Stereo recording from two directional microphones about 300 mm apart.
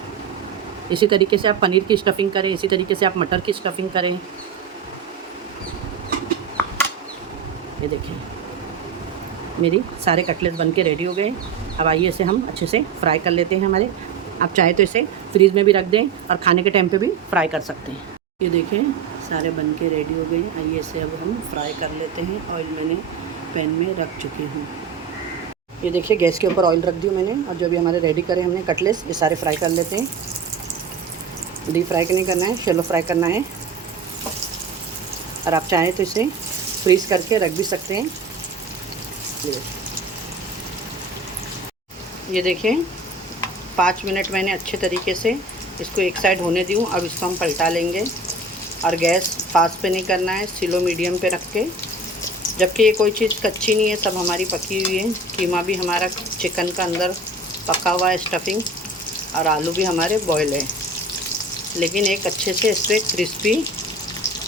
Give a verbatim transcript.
इसी तरीके से आप पनीर की स्टफिंग करें, इसी तरीके से आप मटर की स्टफिंग करें। ये देखिए मेरी सारे कटलेट्स बन के रेडी हो गए। अब आइए इसे हम अच्छे से फ्राई कर लेते हैं हमारे। आप चाहे तो इसे फ्रीज़ में भी रख दें और खाने के टाइम पे भी फ्राई कर सकते हैं। ये देखें सारे बन के रेडी हो गए। आइए इसे अब हम फ्राई कर लेते हैं। ऑयल मैंने पैन में रख चुकी हूँ। ये देखिए गैस के ऊपर ऑयल रख दी मैंने और जो भी हमारे रेडी करें हमने कटलेट्स ये सारे फ्राई कर लेते हैं। डीप फ्राई नहीं करना है, शैलो फ्राई करना है। और आप चाहें तो इसे फ्रीज़ करके रख भी सकते हैं। ये देखें पाँच मिनट मैंने अच्छे तरीके से इसको एक साइड होने दी हूँ। अब इसको हम पलटा लेंगे और गैस फास्ट पे नहीं करना है, स्लो मीडियम पे रख के। जबकि ये कोई चीज़ कच्ची नहीं है, सब हमारी पकी हुई है। कीमा भी हमारा चिकन का अंदर पका हुआ है स्टफिंग, और आलू भी हमारे बॉयल है। लेकिन एक अच्छे से इस पर क्रिस्पी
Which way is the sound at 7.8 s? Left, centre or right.
Centre.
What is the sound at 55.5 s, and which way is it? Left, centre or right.
Speech, centre.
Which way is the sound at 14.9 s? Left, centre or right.
Centre.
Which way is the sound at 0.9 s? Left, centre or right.
Centre.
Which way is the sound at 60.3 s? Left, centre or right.
Centre.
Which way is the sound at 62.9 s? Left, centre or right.
Centre.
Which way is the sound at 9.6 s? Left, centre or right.
Centre.